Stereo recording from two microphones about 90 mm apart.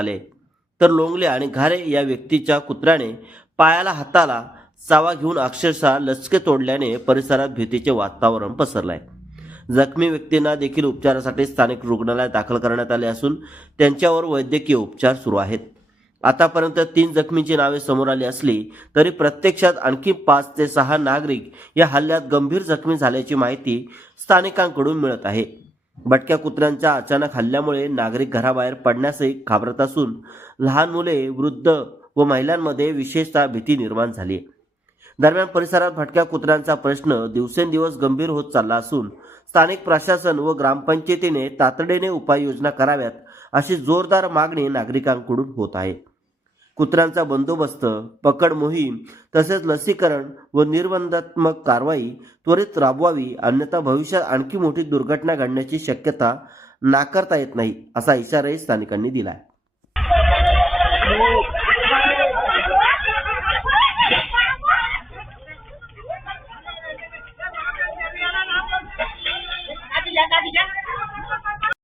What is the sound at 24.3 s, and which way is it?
A man's voice, 25° right (ahead or behind).